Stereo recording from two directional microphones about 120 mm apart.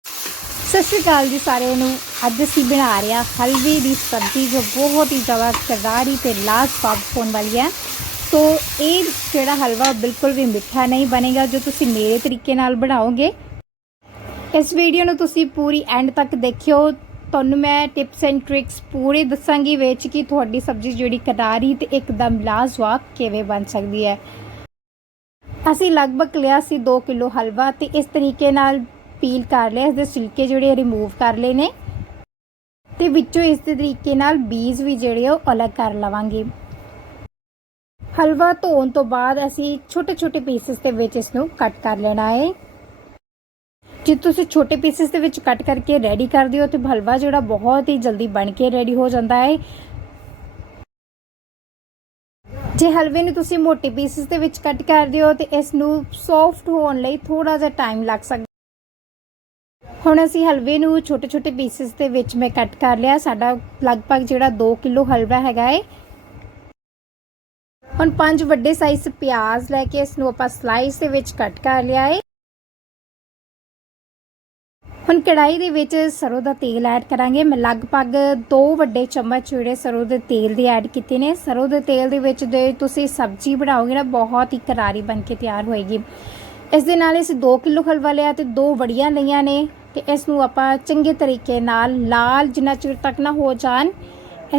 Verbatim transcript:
ਸਤਿ ਸ਼੍ਰੀ ਅਕਾਲ ਜੀ ਸਾਰਿਆਂ ਨੂੰ। ਅੱਜ ਅਸੀਂ ਬਣਾ ਰਹੇ ਹਾਂ ਹਲਵੇ ਦੀ ਸਬਜ਼ੀ ਜੋ ਬਹੁਤ ਹੀ ਜ਼ਿਆਦਾ ਕਰਾਰੀ ਅਤੇ ਲਾਜਵਾਬ ਹੋਣ ਵਾਲੀ ਹੈ। ਸੋ ਇਹ ਜਿਹੜਾ ਹਲਵਾ ਬਿਲਕੁਲ ਵੀ ਮਿੱਠਾ ਨਹੀਂ ਬਣੇਗਾ ਜੋ ਤੁਸੀਂ ਮੇਰੇ ਤਰੀਕੇ ਨਾਲ ਬਣਾਓਗੇ। ਇਸ ਵੀਡੀਓ ਨੂੰ ਤੁਸੀਂ ਪੂਰੀ ਐਂਡ ਤੱਕ ਦੇਖਿਓ। ਤੁਹਾਨੂੰ ਮੈਂ ਟਿਪਸ ਐਂਡ ਟ੍ਰਿਕਸ ਪੂਰੇ ਦੱਸਾਂਗੀ ਵਿੱਚ ਕਿ ਤੁਹਾਡੀ ਸਬਜ਼ੀ ਜਿਹੜੀ ਕਰਾਰੀ ਅਤੇ ਇੱਕਦਮ ਲਾਜਵਾਬ ਕਿਵੇਂ ਬਣ ਸਕਦੀ ਹੈ। ਅਸੀਂ ਲਗਭਗ ਲਿਆ ਸੀ ਦੋ ਕਿਲੋ ਹਲਵਾ ਅਤੇ ਇਸ ਤਰੀਕੇ ਨਾਲ ਪੀਲ ਕਰ ਲਿਆ, ਇਸਦੇ ਛਿਲਕੇ ਜਿਹੜੇ ਰਿਮੂਵ ਕਰ ਲਏ ਨੇ ਤੇ ਵਿੱਚੋਂ ਇਸ ਤਰੀਕੇ ਨਾਲ ਬੀਜ ਵੀ ਜਿਹੜੇ ਉਹ ਅਲੱਗ ਕਰ ਲਵਾਂਗੇ। ਹਲਵਾ ਧੋਣ ਤੋਂ ਬਾਅਦ ਅਸੀਂ ਛੋਟੇ ਛੋਟੇ ਪੀਸਿਸ ਦੇ ਵਿੱਚ ਇਸ ਨੂੰ ਕੱਟ ਕਰ ਲੈਣਾ ਹੈ। ਜੇ ਤੁਸੀਂ ਛੋਟੇ ਪੀਸਿਸ ਦੇ ਵਿੱਚ ਕੱਟ ਕਰਕੇ ਰੈਡੀ ਕਰ ਦਿਓ ਤੇ ਹਲਵਾ ਜਿਹੜਾ ਬਹੁਤ ਹੀ ਜਲਦੀ ਬਣ ਕੇ ਰੈਡੀ ਹੋ ਜਾਂਦਾ ਹੈ। ਜੇ ਹਲਵੇ ਨੂੰ ਤੁਸੀਂ ਮੋਟੇ ਪੀਸਿਸ ਦੇ ਵਿੱਚ ਕੱਟ ਕਰ ਦਿਓ ਤੇ ਇਸ ਨੂੰ ਸੌਫਟ ਹੋਣ ਲਈ ਥੋੜਾ ਜਿਹਾ ਟਾਈਮ ਲੱਗ ਸਕਦਾ। ਹੁਣ ਅਸੀਂ ਹਲਵੇ ਨੂੰ ਛੋਟੇ ਛੋਟੇ ਪੀਸਿਸ ਦੇ ਵਿੱਚ ਮੈਂ ਕੱਟ ਕਰ ਲਿਆ। ਸਾਡਾ ਲਗਭਗ ਜਿਹੜਾ ਦੋ ਕਿਲੋ ਹਲਵਾ ਹੈਗਾ ਹੈ। ਹੁਣ ਪੰਜ ਵੱਡੇ ਸਾਈਜ਼ ਪਿਆਜ਼ ਲੈ ਕੇ ਇਸ ਨੂੰ ਆਪਾਂ ਸਲਾਈਸ ਦੇ ਵਿੱਚ ਕੱਟ ਕਰ ਲਿਆ ਹੈ। ਹੁਣ ਕੜਾਈ ਦੇ ਵਿੱਚ ਸਰੋਂ ਦਾ ਤੇਲ ਐਡ ਕਰਾਂਗੇ। ਮੈਂ ਲਗਭਗ ਦੋ ਵੱਡੇ ਚਮਚ ਜਿਹੜੇ ਸਰੋਂ ਦੇ ਤੇਲ ਦੇ ਐਡ ਕੀਤੇ ਨੇ। ਸਰੋਂ ਦੇ ਤੇਲ ਦੇ ਵਿੱਚ ਜੇ ਤੁਸੀਂ ਸਬਜ਼ੀ ਬਣਾਓਗੇ ਨਾ ਬਹੁਤ ਹੀ ਕਰਾਰੀ ਬਣ ਕੇ ਤਿਆਰ ਹੋਏਗੀ। ਇਸ ਦੇ ਨਾਲ ਅਸੀਂ ਦੋ ਕਿਲੋ ਹਲਵਾ ਲਿਆ ਤੇ ਦੋ ਵੜੀਆਂ ਲਈਆਂ ਨੇ ਤੇ ਇਸ ਨੂੰ ਆਪਾਂ ਚੰਗੇ ਤਰੀਕੇ ਨਾਲ ਲਾਲ ਜਿੰਨਾ ਚਿਰ ਤੱਕ ਨਾ ਹੋ ਜਾਣ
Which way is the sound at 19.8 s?
15° right (ahead or behind).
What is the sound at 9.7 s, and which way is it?
Stir, 5° right (ahead or behind).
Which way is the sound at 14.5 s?
15° right (ahead or behind).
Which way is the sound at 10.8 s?
20° right (ahead or behind).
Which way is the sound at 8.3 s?
5° right (ahead or behind).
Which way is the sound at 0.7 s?
20° right (ahead or behind).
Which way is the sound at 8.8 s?
15° right (ahead or behind).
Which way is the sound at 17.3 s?
15° right (ahead or behind).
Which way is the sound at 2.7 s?
15° right (ahead or behind).